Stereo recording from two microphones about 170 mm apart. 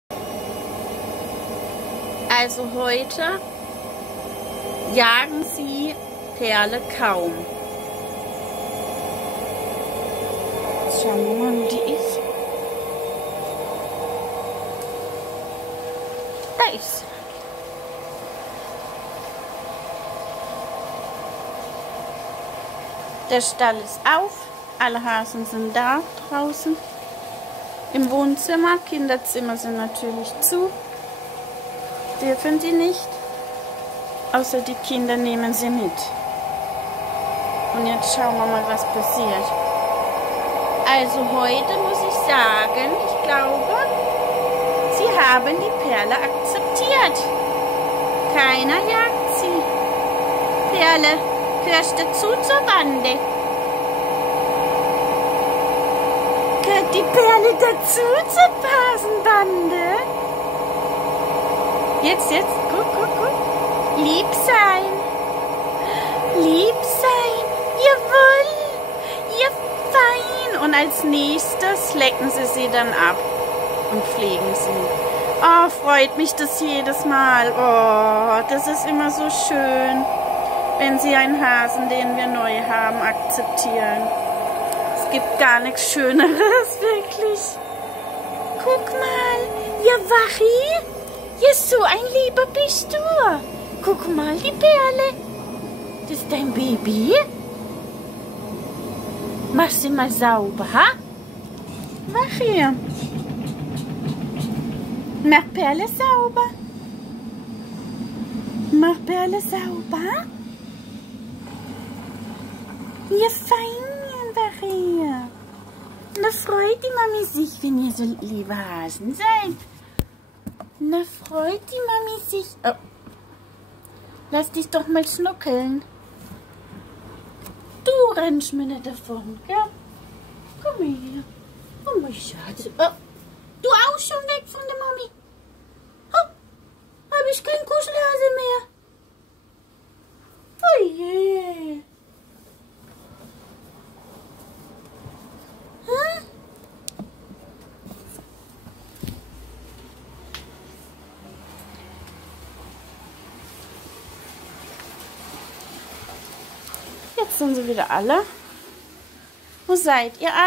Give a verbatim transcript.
Also heute jagen sie Perle kaum. Jetzt schauen wir mal, wo die ist. Da ist sie. Der Stall ist auf. Alle Hasen sind da draußen. Im Wohnzimmer, Kinderzimmer sind natürlich zu. Dürfen die nicht. Außer die Kinder nehmen sie mit. Und jetzt schauen wir mal, was passiert. Also heute muss ich sagen, ich glaube, sie haben die Perle akzeptiert. Keiner jagt sie. Perle, gehörst dazu zur Bande? Gehört die Perle dazu zur Hasenbande? Jetzt, jetzt, guck, guck, guck. Lieb sein. Lieb sein. Jawohl. Ihr fein. Und als nächstes lecken sie sie dann ab und pflegen sie. Oh, freut mich das jedes Mal. Oh, das ist immer so schön, wenn sie einen Hasen, den wir neu haben, akzeptieren. Es gibt gar nichts Schöneres, wirklich. Guck mal. Ja, Wachi. Ja, so ein Lieber bist du. Guck mal, die Perle. Das ist dein Baby. Mach sie mal sauber, ha? Mach hier. Mach Perle sauber. Mach Perle sauber. Ja, fein, Mach hier. Na, freut die Mami sich, wenn ihr so liebe Hasen seid. Na, freut die Mami sich. Oh. Lass dich doch mal schnuckeln. Du rennst mir nicht davon, gell? Komm her. Oh mein Schatz. Oh. Du auch schon weg von der Mami. Oh. Hab ich keinen Kuschelhase mehr. Oh je. Hm? Jetzt sind sie wieder alle. Wo seid ihr alle?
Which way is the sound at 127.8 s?
20° right (ahead or behind).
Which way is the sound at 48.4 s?
5° right (ahead or behind).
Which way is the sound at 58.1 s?
Centre (ahead or behind).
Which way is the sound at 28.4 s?
5° right (ahead or behind).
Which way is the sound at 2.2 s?
10° left (ahead or behind).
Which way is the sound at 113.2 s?
10° left (ahead or behind).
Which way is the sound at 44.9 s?
15° right (ahead or behind).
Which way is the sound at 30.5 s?
10° left (ahead or behind).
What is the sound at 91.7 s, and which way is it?
A woman's voice, 5° right (ahead or behind).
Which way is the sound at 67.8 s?
Centre (ahead or behind).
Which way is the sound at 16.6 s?
10° left (ahead or behind).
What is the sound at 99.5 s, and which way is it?
A woman's voice, 5° right (ahead or behind).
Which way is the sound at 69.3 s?
Centre (ahead or behind).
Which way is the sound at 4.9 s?
10° left (ahead or behind).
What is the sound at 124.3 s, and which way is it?
A woman's voice, 20° right (ahead or behind).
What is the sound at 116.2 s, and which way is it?
Speech, 15° left (ahead or behind).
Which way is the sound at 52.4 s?
5° right (ahead or behind).